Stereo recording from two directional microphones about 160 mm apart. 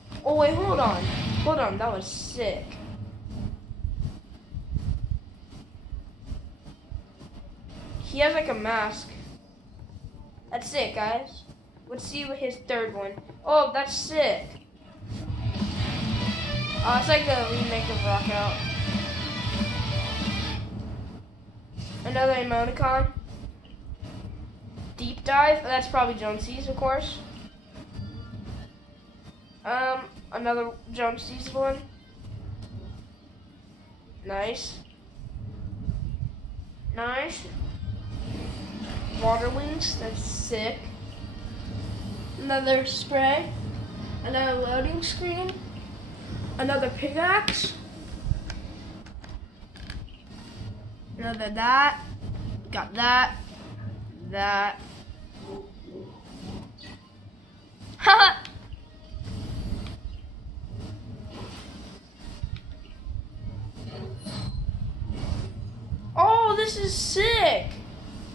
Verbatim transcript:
Oh wait, hold on. Hold on, that was sick. He has like a mask. That's sick, guys. Let's see what his third one. Oh, that's sick. Oh, it's like a remake of Rockout. Another emoticon. Deep dive. That's probably Jonesy's, of course. Um, another Jonesy's one. Nice. Nice. Water wings. That's sick. Another spray. Another loading screen. Another pickaxe. Another that. Got that. That. Haha. Oh, this is sick.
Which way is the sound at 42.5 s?
20° right (ahead or behind).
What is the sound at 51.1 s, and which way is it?
A woman's voice, 10° right (ahead or behind).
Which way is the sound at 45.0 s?
30° right (ahead or behind).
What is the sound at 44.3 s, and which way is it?
A woman's voice, 55° right (ahead or behind).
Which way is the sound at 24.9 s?
5° right (ahead or behind).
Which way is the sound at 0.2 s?
5° right (ahead or behind).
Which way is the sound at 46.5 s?
15° right (ahead or behind).